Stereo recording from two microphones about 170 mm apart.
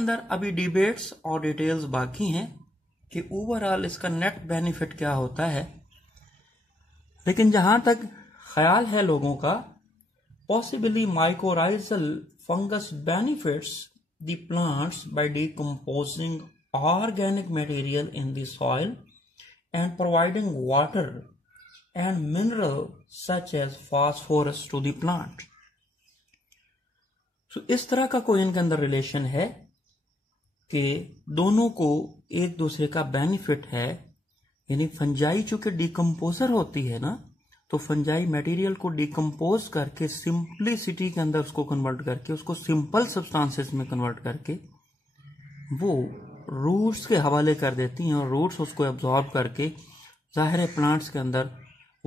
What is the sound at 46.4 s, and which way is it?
Speech, 20° left (ahead or behind).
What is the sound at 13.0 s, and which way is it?
Speech, 35° left (ahead or behind).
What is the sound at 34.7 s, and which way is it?
Speech, 25° left (ahead or behind).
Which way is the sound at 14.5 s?
40° left (ahead or behind).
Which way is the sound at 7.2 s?
20° left (ahead or behind).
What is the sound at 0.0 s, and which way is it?
Speech, 5° left (ahead or behind).